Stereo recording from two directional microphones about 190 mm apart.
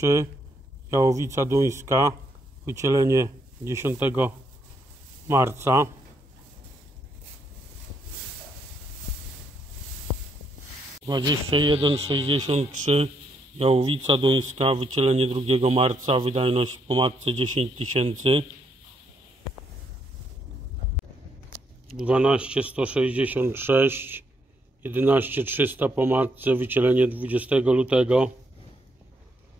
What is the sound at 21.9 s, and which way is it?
Speech, 5° right (ahead or behind).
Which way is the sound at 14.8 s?
35° right (ahead or behind).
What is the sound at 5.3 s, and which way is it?
Speech, 15° right (ahead or behind).